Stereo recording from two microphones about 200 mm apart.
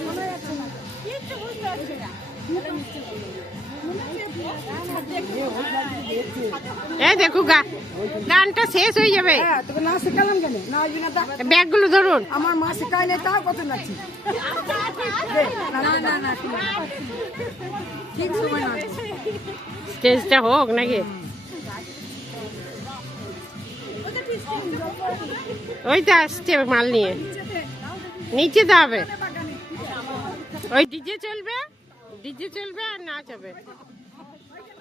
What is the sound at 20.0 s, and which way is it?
A woman's voice, centre (ahead or behind).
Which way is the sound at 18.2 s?
60° left (ahead or behind).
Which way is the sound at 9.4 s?
45° left (ahead or behind).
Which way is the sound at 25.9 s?
Centre (ahead or behind).